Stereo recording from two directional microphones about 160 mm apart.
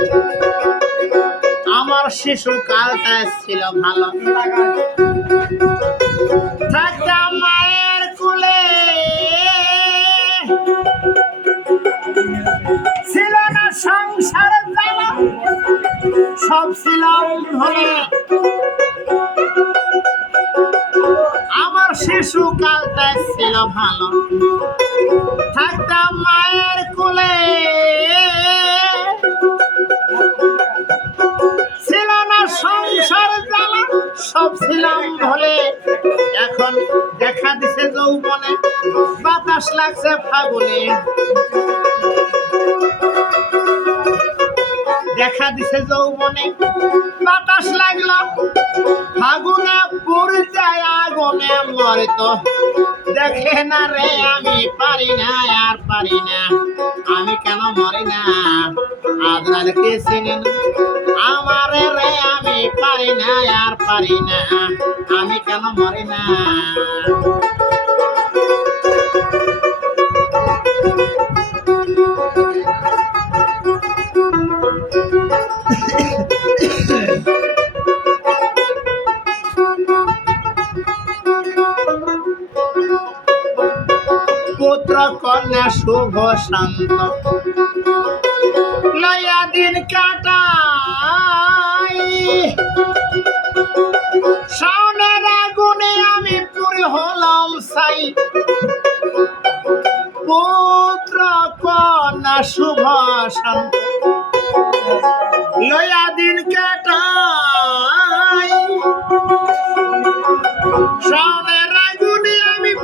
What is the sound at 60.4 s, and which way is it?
Music, 20° left (ahead or behind).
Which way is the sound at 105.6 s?
15° left (ahead or behind).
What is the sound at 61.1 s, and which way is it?
Speech, 10° left (ahead or behind).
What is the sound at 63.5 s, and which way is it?
Speech, 10° left (ahead or behind).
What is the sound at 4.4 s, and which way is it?
Music, 20° left (ahead or behind).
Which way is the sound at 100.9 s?
10° left (ahead or behind).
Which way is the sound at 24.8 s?
20° left (ahead or behind).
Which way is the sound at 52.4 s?
25° left (ahead or behind).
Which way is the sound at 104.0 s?
20° left (ahead or behind).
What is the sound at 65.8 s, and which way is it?
Speech, 10° left (ahead or behind).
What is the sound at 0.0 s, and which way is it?
Music, 25° left (ahead or behind).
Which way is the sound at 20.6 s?
25° left (ahead or behind).